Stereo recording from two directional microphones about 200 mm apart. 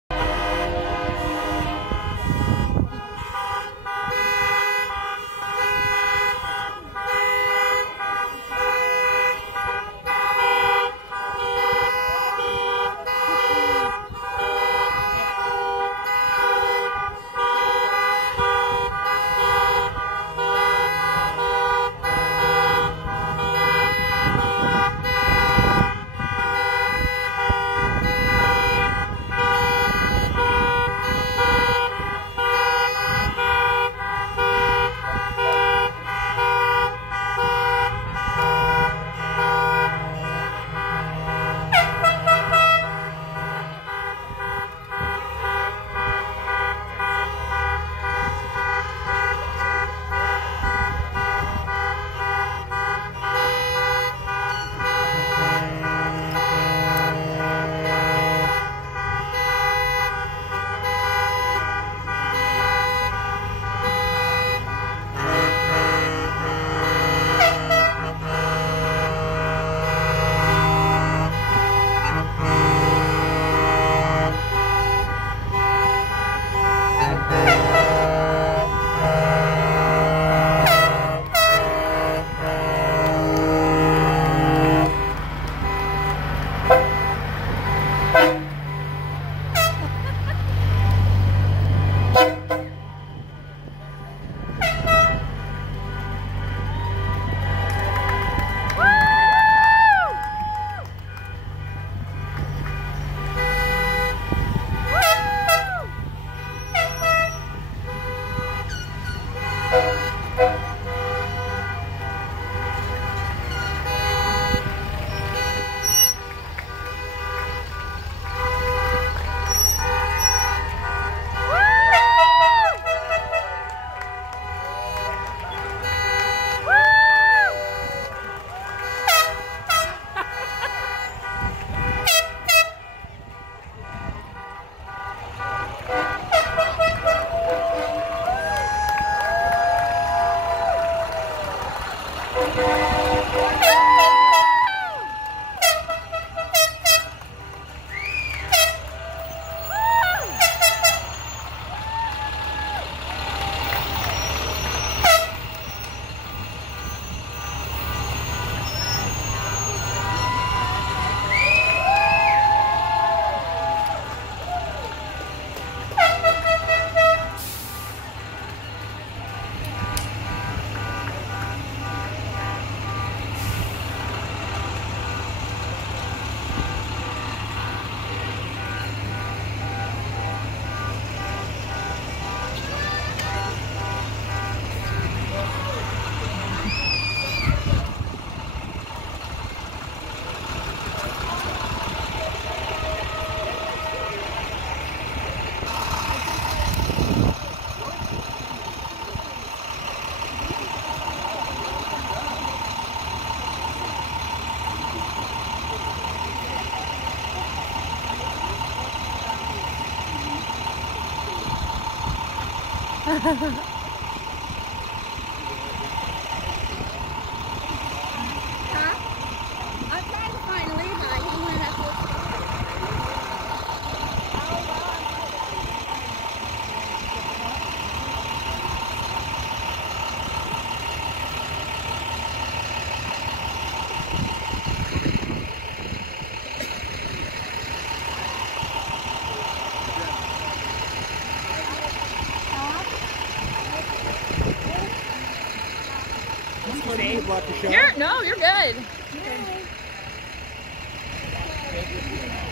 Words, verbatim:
You're, no, you're good.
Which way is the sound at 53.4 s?
50° right (ahead or behind).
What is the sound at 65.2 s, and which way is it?
Vehicle, 10° left (ahead or behind).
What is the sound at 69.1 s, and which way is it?
Vehicle, 5° left (ahead or behind).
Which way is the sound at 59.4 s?
50° right (ahead or behind).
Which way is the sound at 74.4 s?
50° right (ahead or behind).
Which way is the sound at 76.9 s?
5° right (ahead or behind).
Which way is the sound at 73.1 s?
Centre (ahead or behind).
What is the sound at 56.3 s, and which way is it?
Music, 50° right (ahead or behind).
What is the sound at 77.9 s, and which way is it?
Emergency vehicle, 5° right (ahead or behind).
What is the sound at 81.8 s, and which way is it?
Vehicle, 10° left (ahead or behind).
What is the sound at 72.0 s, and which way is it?
Organ, 5° left (ahead or behind).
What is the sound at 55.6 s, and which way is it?
Vehicle, 10° left (ahead or behind).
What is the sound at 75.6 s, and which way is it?
Toot, 45° right (ahead or behind).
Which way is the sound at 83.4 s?
15° left (ahead or behind).